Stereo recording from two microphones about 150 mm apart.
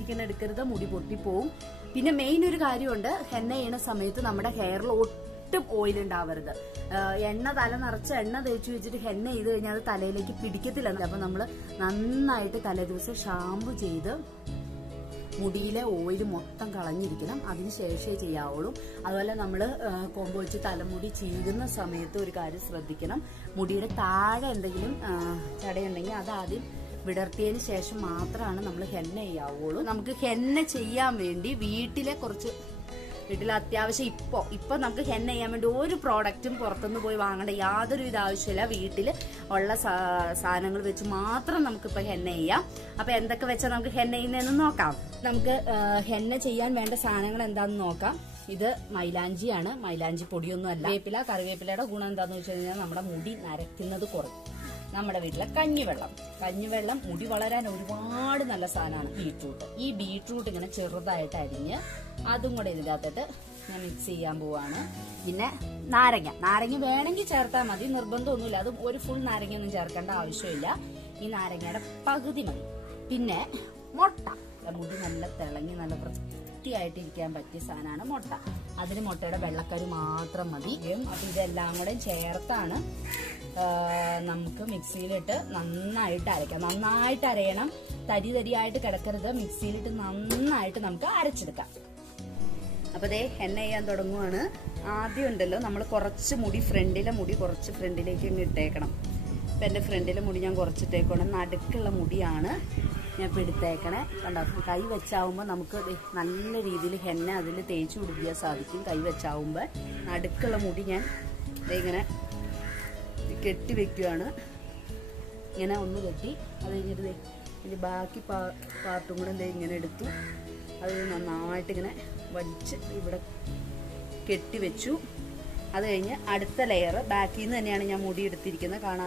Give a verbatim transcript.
ഇങ്ങനെ എടുക്കരുത്, മുടി പൊട്ടിപ്പോവും. പിന്നെ മെയിൻ ഒരു കാര്യമുണ്ട്, ഹെന്ന ചെയ്യണ സമയത്ത് നമ്മുടെ ഹെയറിൽ ഒട്ടും ഓയിൽ ഉണ്ടാവരുത്. എണ്ണ തല നിറച്ച് എണ്ണ തേച്ച് വെച്ചിട്ട് ഹെന്ന ചെയ്ത് കഴിഞ്ഞാൽ അത് തലയിലേക്ക് പിടിക്കത്തില്ല. അപ്പൊ നമ്മള് നന്നായിട്ട് തലേദിവസം ഷാമ്പു ചെയ്ത് മുടിയിലെ ഓയിൽ മൊത്തം കളഞ്ഞിരിക്കണം, അതിനുശേഷമേ ചെയ്യാവുള്ളൂ. അതുപോലെ നമ്മൾ കൊമ്പ് വെച്ച് തലമുടി ചീകുന്ന സമയത്ത് ഒരു കാര്യം ശ്രദ്ധിക്കണം, മുടിയുടെ താഴെ എന്തെങ്കിലും ചടയുണ്ടെങ്കിൽ അതാദ്യം വിടർത്തിയതിന് ശേഷം മാത്രമാണ് നമ്മൾ ഹെന്ന ചെയ്യാവുള്ളൂ. നമുക്ക് ഹെന്ന ചെയ്യാൻ വേണ്ടി വീട്ടിലെ കുറച്ച് വീട്ടിൽ അത്യാവശ്യം ഇപ്പൊ ഇപ്പൊ നമുക്ക് ഹെന്ന ചെയ്യാൻ വേണ്ടി ഒരു പ്രോഡക്റ്റും പുറത്തുനിന്ന് പോയി വാങ്ങേണ്ട യാതൊരു വിധ ആവശ്യമില്ല. വീട്ടിൽ ഉള്ള സാധനങ്ങൾ വെച്ച് മാത്രം നമുക്കിപ്പോ ഹെന്ന ചെയ്യാം. അപ്പൊ എന്തൊക്കെ വെച്ചാൽ നമുക്ക് ഹെന്ന ചെയ്യുന്നതെന്ന് നോക്കാം. നമുക്ക് ഹെന്ന ചെയ്യാൻ വേണ്ട സാധനങ്ങൾ എന്താന്ന് നോക്കാം. ഇത് മൈലാഞ്ചിയാണ്, മൈലാഞ്ചി പൊടിയൊന്നും അല്ല. വേപ്പില, കറിവേപ്പിലയുടെ ഗുണം എന്താന്ന് വെച്ച് കഴിഞ്ഞാൽ നമ്മുടെ മുടി നരയ്ക്കുന്നത് കുറയും. നമ്മുടെ വീട്ടിലെ കഞ്ഞിവെള്ളം, കഞ്ഞിവെള്ളം മുടി വളരാൻ ഒരുപാട് നല്ല സാധനമാണ്. ബീട്രൂട്ട്, ഈ ബീട്രൂട്ട് ഇങ്ങനെ ചെറുതായിട്ട് അരിഞ്ഞ് അതും കൂടെ ഇതിനകത്തിട്ട് ഞാൻ മിക്സ് ചെയ്യാൻ പോവാണ്. പിന്നെ നാരങ്ങ, നാരങ്ങ വേണമെങ്കിൽ ചേർത്താൽ മതി, നിർബന്ധമൊന്നുമില്ല. അതും ഒരു ഫുൾ നാരങ്ങ ഒന്നും ചേർക്കേണ്ട ആവശ്യമില്ല, ഈ നാരങ്ങയുടെ പകുതി മതി. പിന്നെ മുട്ട, മുടി നല്ല തിളങ്ങി നല്ല വൃത്തിയായിട്ട് ഇരിക്കാൻ പറ്റിയ സാധനമാണ് മുട്ട. അതിന് മുട്ടയുടെ വെള്ളക്കരു മാത്രം മതി. അപ്പൊ ഇതെല്ലാം കൂടെ ചേർത്താണ് നമുക്ക് മിക്സിയിലിട്ട് നന്നായിട്ട് അരയ്ക്കാം. നന്നായിട്ട് അരയണം, തരി തരിയായിട്ട് കിടക്കരുത്. മിക്സിയിലിട്ട് നന്നായിട്ട് നമുക്ക് അരച്ചെടുക്കാം. അപ്പൊ ദേ ഹെന്ന ചെയ്യാൻ തുടങ്ങുവാണ്. ആദ്യം ഉണ്ടല്ലോ നമ്മൾ കുറച്ച് മുടി, ഫ്രണ്ടിലെ മുടി കുറച്ച് ഫ്രണ്ടിലേക്ക് അങ്ങ് ഇട്ടേക്കണം. ഇപ്പൊ എന്റെ ഫ്രണ്ടിലെ മുടി ഞാൻ കുറച്ചിട്ടേക്കണം. നടുക്കുള്ള മുടിയാണ് ഞാൻ ഇപ്പൊ എടുത്തേക്കണേ. കണ്ടോ, കൈ വെച്ചാവുമ്പോ നമുക്ക് നല്ല രീതിയിൽ ഹെന്ന അതിൽ തേച്ച് പിടിപ്പിക്കാൻ സാധിക്കും. കൈ വെച്ചാവുമ്പോ നടുക്കുള്ള മുടി ഞാൻ ഇങ്ങനെ കെട്ടി വെക്കുകയാണ്. ഇങ്ങനെ ഒന്ന് കെട്ടി അത് കഴിഞ്ഞിട്ട് ഇനി ബാക്കി പാ പാർട്ടും കൂടെ എന്താ ഇങ്ങനെ എടുത്തു, അത് നന്നായിട്ട് ഇങ്ങനെ വലിച്ച് ഇവിടെ കെട്ടി വെച്ചു. അത് കഴിഞ്ഞ് അടുത്ത ലെയർ ബാക്കിൽ നിന്ന് തന്നെയാണ് ഞാൻ മുടി എടുത്തിരിക്കുന്നത്. കാണാൻ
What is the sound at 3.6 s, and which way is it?
A woman's voice, 15° right (ahead or behind).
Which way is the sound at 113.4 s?
Centre (ahead or behind).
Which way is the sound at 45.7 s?
30° right (ahead or behind).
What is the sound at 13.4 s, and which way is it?
A woman's voice, centre (ahead or behind).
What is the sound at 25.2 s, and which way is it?
A woman's voice, centre (ahead or behind).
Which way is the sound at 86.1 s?
45° right (ahead or behind).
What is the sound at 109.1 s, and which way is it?
A woman's voice, centre (ahead or behind).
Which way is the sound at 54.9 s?
40° right (ahead or behind).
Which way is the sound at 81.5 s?
40° right (ahead or behind).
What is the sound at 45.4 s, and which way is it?
Speech, 45° right (ahead or behind).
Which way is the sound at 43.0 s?
5° right (ahead or behind).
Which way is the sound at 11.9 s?
Centre (ahead or behind).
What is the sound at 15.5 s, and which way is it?
A woman's voice, 20° right (ahead or behind).